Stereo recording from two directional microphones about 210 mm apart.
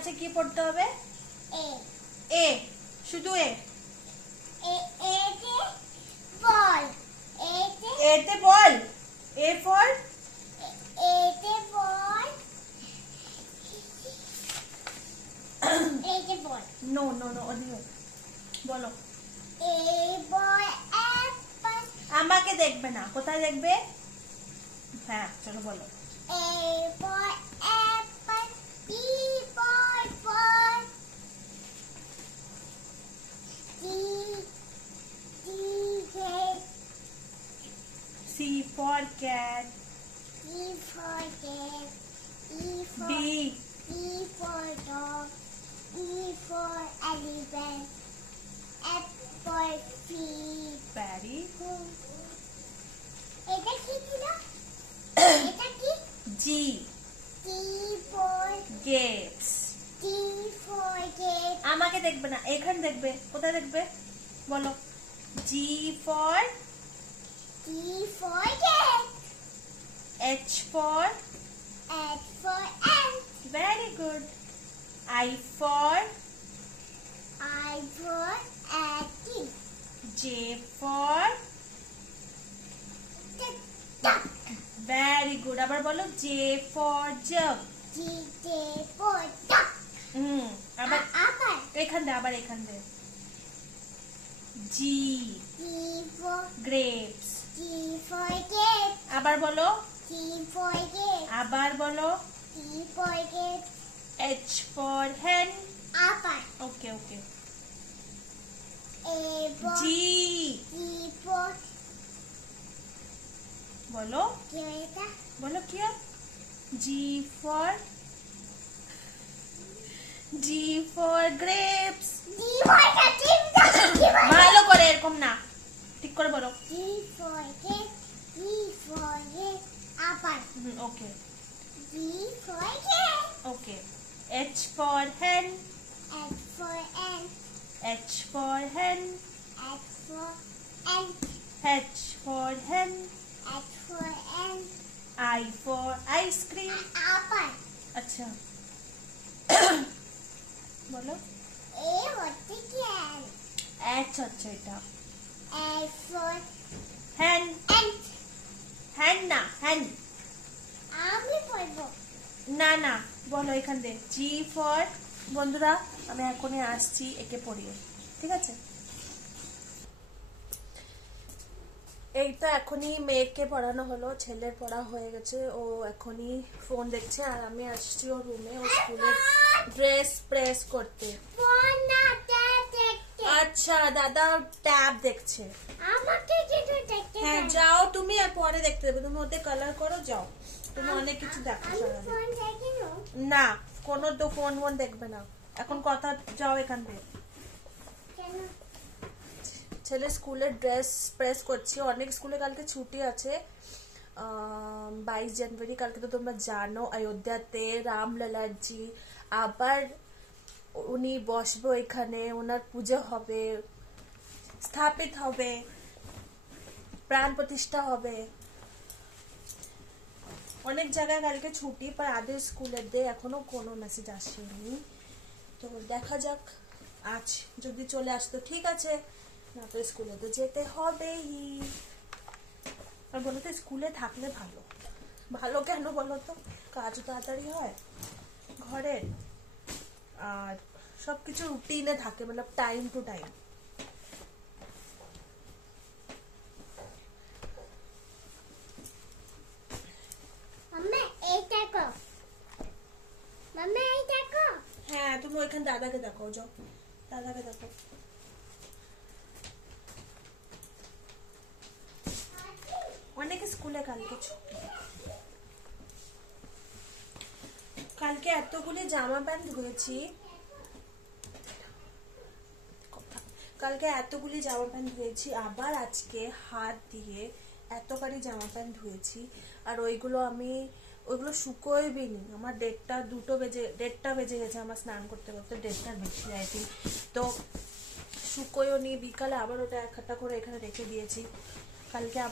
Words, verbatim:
আচ্ছা কি পড়তে হবে? এ এ শুধু এ এ এতে বল এতে এতে বল এ ফর এতে বল এতে ball no no no audio বলো এ বল অ্যাপল আমাকে দেখবে না কোথায় দেখবে হ্যাঁ চলো বলো এ বল Apple B ball ball D D cat C for cat E for cat E for B E for dog E for elephant F for sheep very good এটা কি ছিল এটা কি G G for gates G for gate আমাকে দেখবে না এখানে দেখবে কোথায় দেখবে বলো G for G for gate H for H for ant very good I for I for attic J for duck very good আবার বলো J for jug J J for duck হুম আবার আবার এখান দে আবার এখান দে G G for grapes G for grape আবার বলো G for gate আবার বলো G for gate H for hen আবার ওকে ওকে A for G G for বলো কি এটা বলো কি G for G for grapes G for ভালো করে এরকম না ঠিক করে বলো G for gate G for gate Apple. Mm, okay. G for cat. Okay. H for hen. H for ant. H for hen. H for ant. H for hen. H for ant. I for ice cream. Apple. अच्छा. बोलो. A होती क्या? H अच्छा इटा. H for hen. Ant. hen না hen আমি পড়বো না না বলো এখান দে G for বন্ধুরা আমি এখনই আসছি একে পড়িয়ে ঠিক আছে এই তো এখনই মেয়েকে পড়ানো হলো ছেলের পড়া হয়ে গেছে ও এখনই ফোন দেখছে আর আমি আসছি ওর রুমে ও স্কুলের ড্রেস প্রেস করতে ফোন না ট্যাব দেখতে আচ্ছা দাদা ট্যাব দেখছে আমাকে কিছু দেখতে হ্যাঁ যাও তুমি আর পরে দেখতে দেবে তুমি ওতে কালার করো যাও তুমি অনেক কিছু দেখো সারা ফোন দেখিনো না কোনো তো ফোন ফোন দেখবে না এখন কথা যাও এখান থেকে কেন ছেলে স্কুলের ড্রেস প্রেস করছি অনেক স্কুলে কালকে ছুটি আছে বাইশ জানুয়ারি কালকে তো তোমরা জানো অযোধ্যাতে রামলালাজি আবার উনি বসবে এখানে ওনার পূজা হবে স্থাপিত হবে প্রাণ প্রতিষ্ঠা হবে অনেক জায়গায় কালকে ছুটি पर आधे স্কুলের দে এখনো কোনো মেসেজ আসেনি তো দেখা যাক আজ যদি চলে আসতো ঠিক আছে না তো স্কুলে তো যেতে হবেই আর বলো তো স্কুলে থাকলে ভালো ভালো কেন বলো তো কাজ তাড়াতাড়ি হয় ঘরে আর সবকিছু রুটিনে থাকে মানে টাইম টু টাইম হ্যাঁ তুমি ওইখানে দাদাকে দেখো যাও দাদাকে দেখো অনেক স্কুলে কালকে ছুটি কালকে এতগুলি জামা প্যান্ট ধুয়েছি কালকে এতগুলি জামা প্যান্ট ধুয়েছি আবার আজকে হাত দিয়ে এতবারই জামা প্যান্ট ধুয়েছি আর ওইগুলো আমি ওইগুলো শুকোয়বি নি আমার দেড়টা দুটো বেজে দেড়টা বেজে গেছে আমার স্নান করতে করতে দেড়টার বেশি আই থিঙ্ক তো শুকোয়ও নি বিকালে আবার ওটা একটা করে এখানে রেখে দিয়েছি কালকে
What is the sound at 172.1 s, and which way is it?
A woman's voice, 15° right (ahead or behind).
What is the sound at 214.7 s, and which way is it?
A woman's voice, 15° right (ahead or behind).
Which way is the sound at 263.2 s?
10° right (ahead or behind).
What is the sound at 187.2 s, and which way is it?
A woman's voice, 25° right (ahead or behind).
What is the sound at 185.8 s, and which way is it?
A child's voice, 50° right (ahead or behind).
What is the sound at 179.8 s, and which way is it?
Speech, 20° right (ahead or behind).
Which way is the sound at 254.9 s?
30° right (ahead or behind).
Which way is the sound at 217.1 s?
15° right (ahead or behind).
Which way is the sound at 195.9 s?
10° right (ahead or behind).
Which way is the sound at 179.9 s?
20° right (ahead or behind).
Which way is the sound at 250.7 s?
45° right (ahead or behind).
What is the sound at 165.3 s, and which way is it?
A woman's voice, 10° right (ahead or behind).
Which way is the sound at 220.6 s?
20° right (ahead or behind).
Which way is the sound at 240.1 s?
15° right (ahead or behind).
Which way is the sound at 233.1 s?
10° right (ahead or behind).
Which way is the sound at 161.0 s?
20° left (ahead or behind).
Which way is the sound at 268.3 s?
25° right (ahead or behind).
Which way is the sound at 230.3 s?
15° right (ahead or behind).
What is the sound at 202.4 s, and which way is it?
A woman's voice, 15° right (ahead or behind).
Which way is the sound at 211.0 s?
15° right (ahead or behind).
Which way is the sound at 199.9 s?
15° right (ahead or behind).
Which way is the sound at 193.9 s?
10° right (ahead or behind).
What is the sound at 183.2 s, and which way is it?
A woman's voice, 25° right (ahead or behind).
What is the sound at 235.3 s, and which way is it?
A woman's voice, 15° right (ahead or behind).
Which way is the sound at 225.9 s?
25° right (ahead or behind).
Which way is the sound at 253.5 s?
40° right (ahead or behind).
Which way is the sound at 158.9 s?
5° right (ahead or behind).